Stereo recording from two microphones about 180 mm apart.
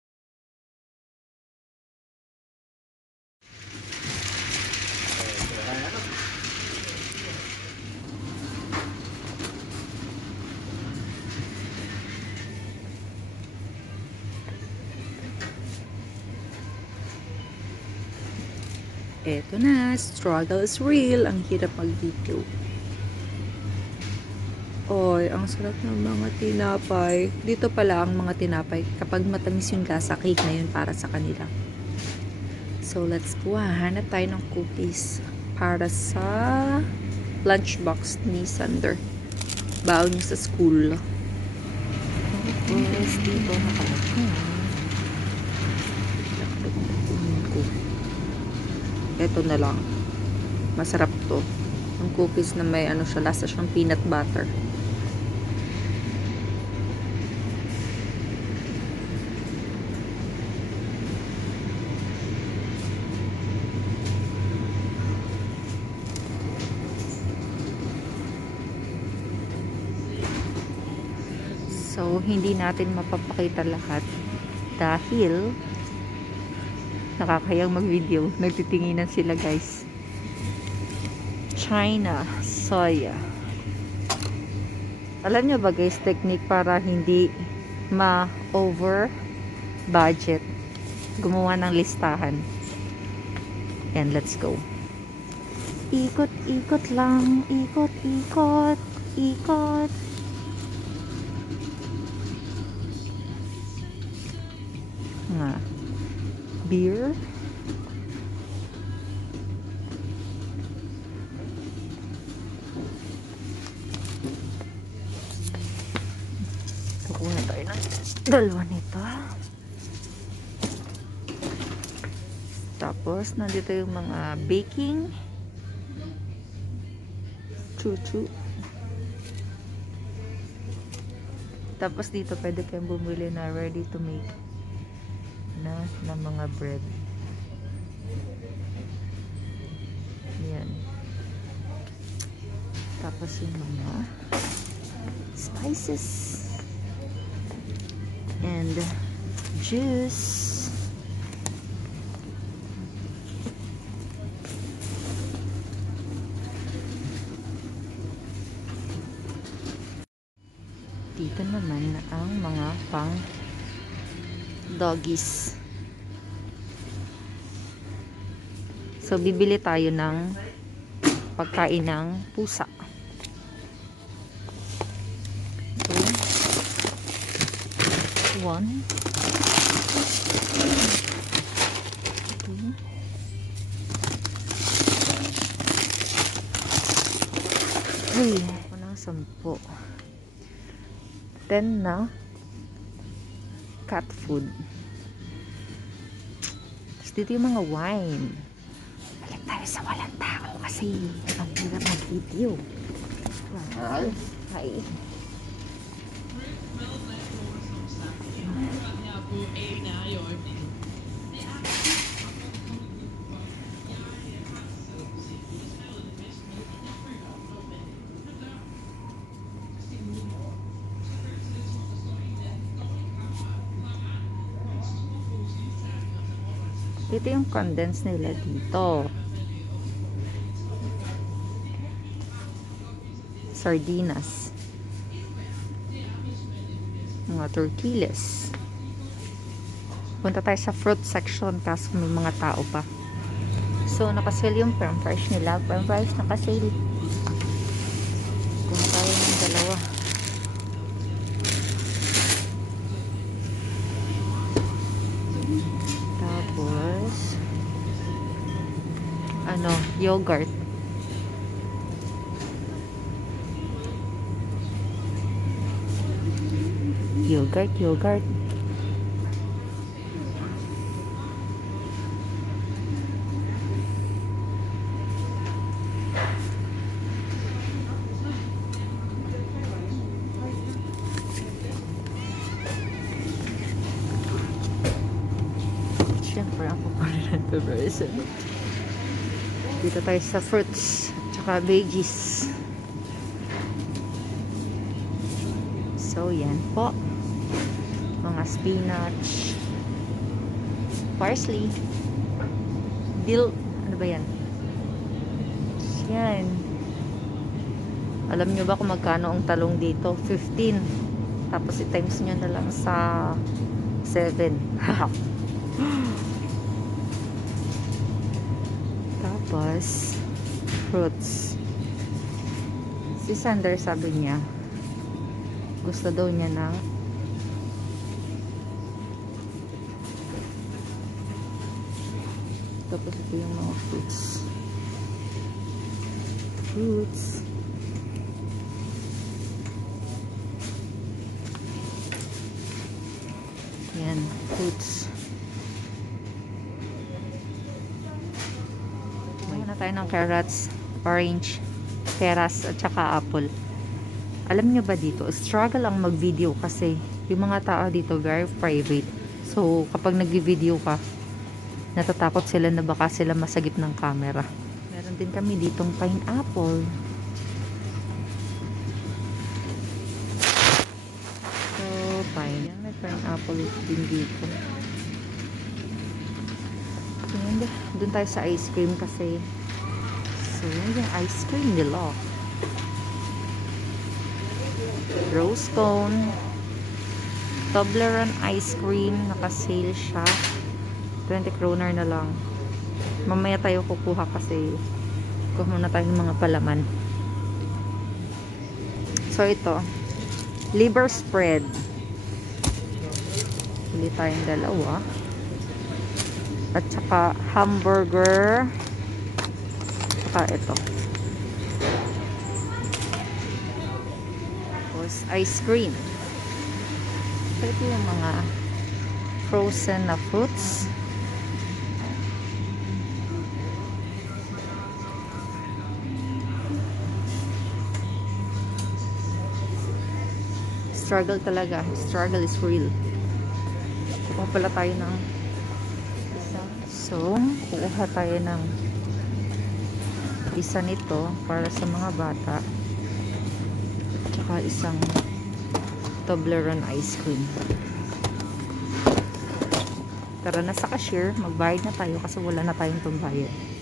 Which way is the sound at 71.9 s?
Centre (ahead or behind).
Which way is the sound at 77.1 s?
5° right (ahead or behind).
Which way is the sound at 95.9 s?
10° right (ahead or behind).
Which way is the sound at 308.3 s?
Centre (ahead or behind).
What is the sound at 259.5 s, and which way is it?
Music, 5° right (ahead or behind).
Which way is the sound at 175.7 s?
25° right (ahead or behind).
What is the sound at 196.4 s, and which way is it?
Music, 10° right (ahead or behind).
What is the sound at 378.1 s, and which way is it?
Speech, 5° right (ahead or behind).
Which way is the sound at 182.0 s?
45° right (ahead or behind).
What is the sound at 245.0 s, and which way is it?
Speech, 10° right (ahead or behind).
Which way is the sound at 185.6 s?
45° right (ahead or behind).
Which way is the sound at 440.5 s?
5° left (ahead or behind).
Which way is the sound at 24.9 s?
Centre (ahead or behind).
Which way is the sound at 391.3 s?
5° left (ahead or behind).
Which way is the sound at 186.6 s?
20° right (ahead or behind).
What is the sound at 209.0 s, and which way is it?
Speech, 25° left (ahead or behind).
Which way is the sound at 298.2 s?
15° right (ahead or behind).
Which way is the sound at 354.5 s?
5° right (ahead or behind).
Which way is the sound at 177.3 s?
65° right (ahead or behind).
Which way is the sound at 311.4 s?
5° left (ahead or behind).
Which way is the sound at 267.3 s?
5° right (ahead or behind).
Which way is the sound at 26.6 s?
Centre (ahead or behind).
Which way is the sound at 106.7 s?
5° right (ahead or behind).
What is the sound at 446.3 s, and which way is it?
Speech, 5° left (ahead or behind).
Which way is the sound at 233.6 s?
10° right (ahead or behind).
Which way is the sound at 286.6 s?
Centre (ahead or behind).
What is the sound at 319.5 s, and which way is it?
A woman's voice, 10° right (ahead or behind).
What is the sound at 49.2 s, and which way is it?
Speech, centre (ahead or behind).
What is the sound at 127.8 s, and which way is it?
Speech, 20° right (ahead or behind).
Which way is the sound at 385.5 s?
Centre (ahead or behind).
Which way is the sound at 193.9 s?
10° right (ahead or behind).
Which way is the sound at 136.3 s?
5° right (ahead or behind).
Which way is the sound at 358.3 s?
Centre (ahead or behind).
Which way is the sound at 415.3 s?
5° right (ahead or behind).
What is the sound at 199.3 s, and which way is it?
Speech, centre (ahead or behind).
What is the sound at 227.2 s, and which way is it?
Speech, 5° left (ahead or behind).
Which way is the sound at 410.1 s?
20° right (ahead or behind).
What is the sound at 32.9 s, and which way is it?
Speech, centre (ahead or behind).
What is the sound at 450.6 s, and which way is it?
Speech, 5° right (ahead or behind).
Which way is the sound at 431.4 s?
Centre (ahead or behind).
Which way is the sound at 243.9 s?
5° left (ahead or behind).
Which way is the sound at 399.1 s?
5° right (ahead or behind).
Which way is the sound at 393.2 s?
5° left (ahead or behind).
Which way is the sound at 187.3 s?
30° right (ahead or behind).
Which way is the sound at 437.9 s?
5° right (ahead or behind).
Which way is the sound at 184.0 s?
25° right (ahead or behind).